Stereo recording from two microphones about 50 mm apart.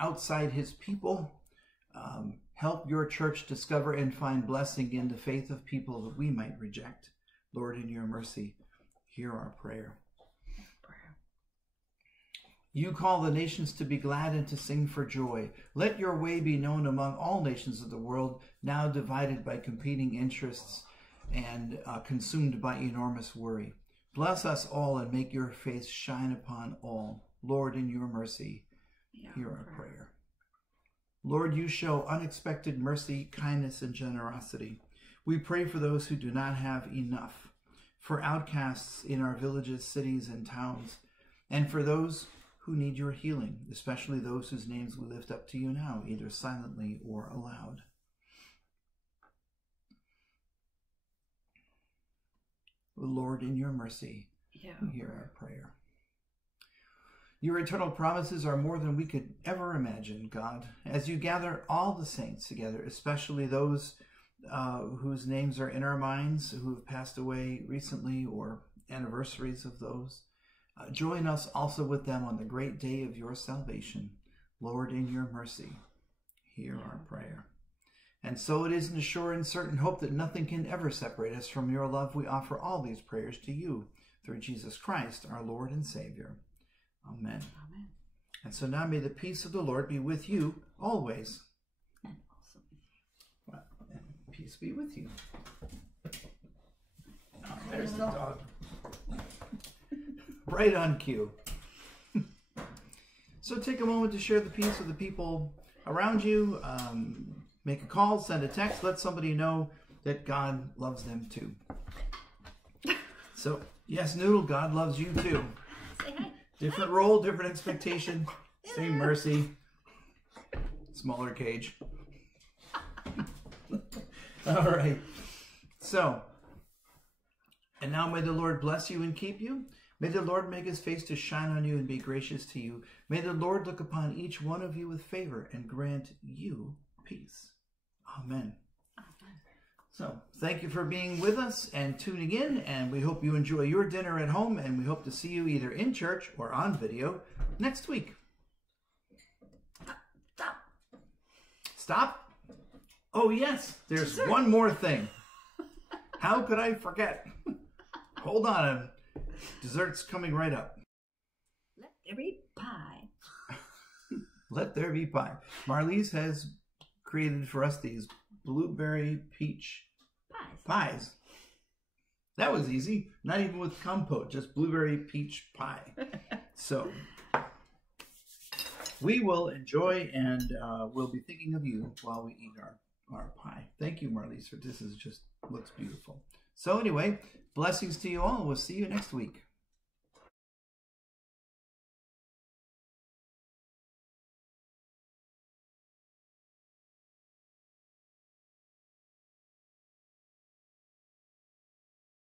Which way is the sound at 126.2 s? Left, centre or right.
Centre.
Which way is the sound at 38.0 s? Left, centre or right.
Left.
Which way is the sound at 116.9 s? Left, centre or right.
Centre.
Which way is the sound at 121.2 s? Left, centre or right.
Centre.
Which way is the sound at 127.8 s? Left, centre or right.
Centre.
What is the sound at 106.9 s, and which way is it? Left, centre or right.
Speech, centre.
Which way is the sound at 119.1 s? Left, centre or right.
Centre.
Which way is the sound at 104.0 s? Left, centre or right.
Centre.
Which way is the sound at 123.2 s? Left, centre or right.
Centre.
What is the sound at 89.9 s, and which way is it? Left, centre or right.
Speech, left.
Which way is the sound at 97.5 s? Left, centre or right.
Centre.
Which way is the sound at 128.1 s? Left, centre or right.
Centre.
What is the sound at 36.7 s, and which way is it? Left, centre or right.
Speech, centre.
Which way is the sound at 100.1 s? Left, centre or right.
Left.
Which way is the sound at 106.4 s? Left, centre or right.
Centre.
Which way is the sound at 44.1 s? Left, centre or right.
Centre.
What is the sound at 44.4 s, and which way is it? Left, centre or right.
Speech, centre.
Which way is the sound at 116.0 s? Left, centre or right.
Centre.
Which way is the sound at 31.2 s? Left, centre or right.
Centre.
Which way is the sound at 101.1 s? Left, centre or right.
Left.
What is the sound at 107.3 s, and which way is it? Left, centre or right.
Speech, centre.